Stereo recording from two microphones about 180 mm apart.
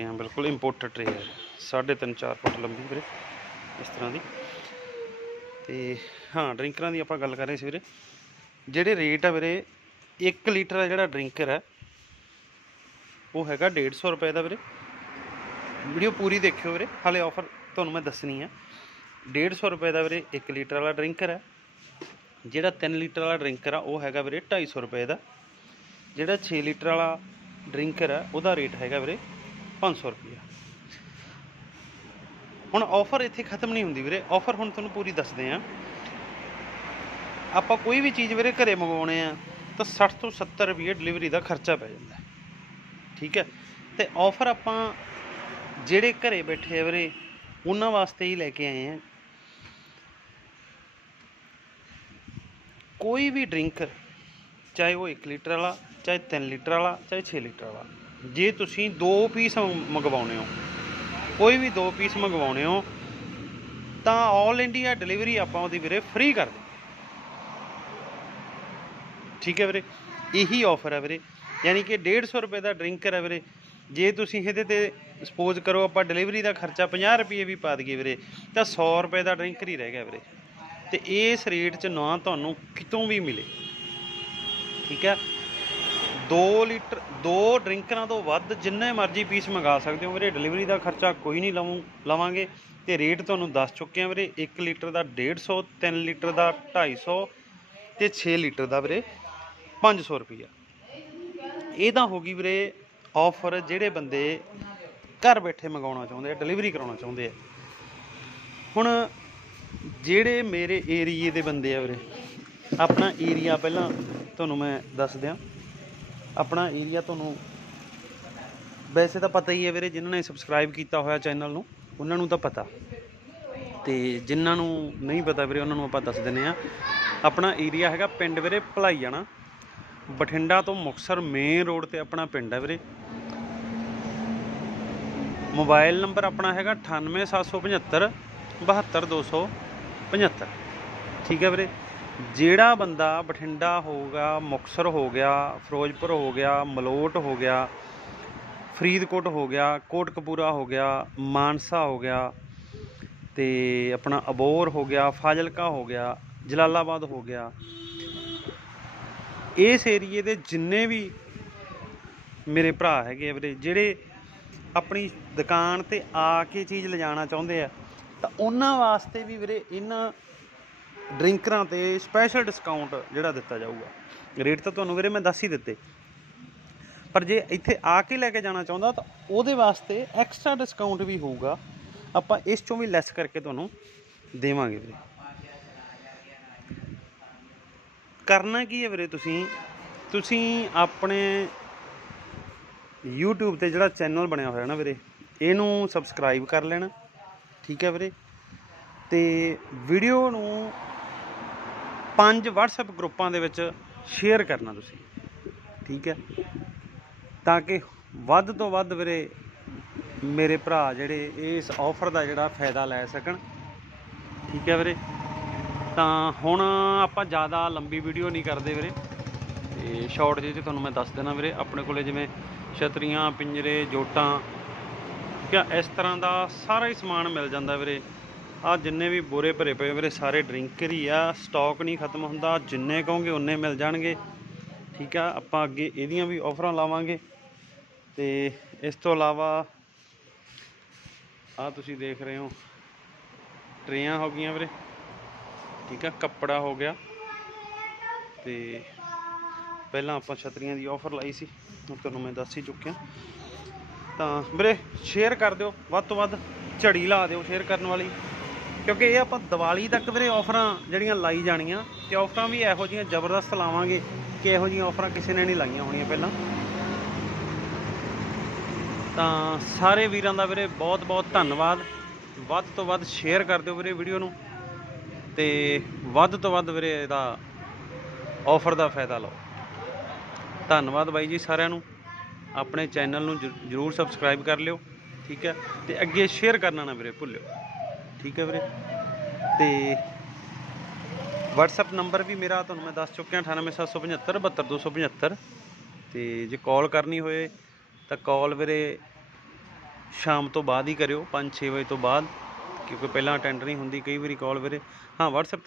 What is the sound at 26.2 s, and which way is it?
Speech, 10° right (ahead or behind).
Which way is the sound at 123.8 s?
Centre (ahead or behind).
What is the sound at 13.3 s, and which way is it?
Speech, 10° right (ahead or behind).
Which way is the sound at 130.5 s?
5° right (ahead or behind).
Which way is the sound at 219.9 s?
5° right (ahead or behind).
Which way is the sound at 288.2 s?
20° right (ahead or behind).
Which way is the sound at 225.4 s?
5° right (ahead or behind).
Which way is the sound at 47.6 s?
Centre (ahead or behind).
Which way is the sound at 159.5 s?
10° right (ahead or behind).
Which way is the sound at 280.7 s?
5° right (ahead or behind).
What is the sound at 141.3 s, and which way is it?
Speech, 10° right (ahead or behind).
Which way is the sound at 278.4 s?
5° right (ahead or behind).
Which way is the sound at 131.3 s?
5° right (ahead or behind).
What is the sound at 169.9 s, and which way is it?
Speech, 25° right (ahead or behind).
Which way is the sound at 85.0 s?
Centre (ahead or behind).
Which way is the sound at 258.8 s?
10° right (ahead or behind).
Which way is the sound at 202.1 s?
15° right (ahead or behind).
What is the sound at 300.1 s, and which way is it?
A man's voice, 5° right (ahead or behind).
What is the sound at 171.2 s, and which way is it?
Speech, 20° right (ahead or behind).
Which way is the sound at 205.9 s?
15° right (ahead or behind).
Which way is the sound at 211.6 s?
20° right (ahead or behind).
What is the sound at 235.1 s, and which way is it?
A man's voice, centre (ahead or behind).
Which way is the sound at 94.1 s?
Centre (ahead or behind).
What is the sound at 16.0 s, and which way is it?
Speech, 5° right (ahead or behind).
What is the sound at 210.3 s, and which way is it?
A man's voice, 15° right (ahead or behind).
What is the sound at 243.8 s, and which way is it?
A man's voice, 5° right (ahead or behind).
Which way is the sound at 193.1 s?
15° right (ahead or behind).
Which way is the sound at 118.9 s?
15° right (ahead or behind).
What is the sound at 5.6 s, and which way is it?
Speech, 5° right (ahead or behind).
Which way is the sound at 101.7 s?
Centre (ahead or behind).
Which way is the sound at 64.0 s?
Centre (ahead or behind).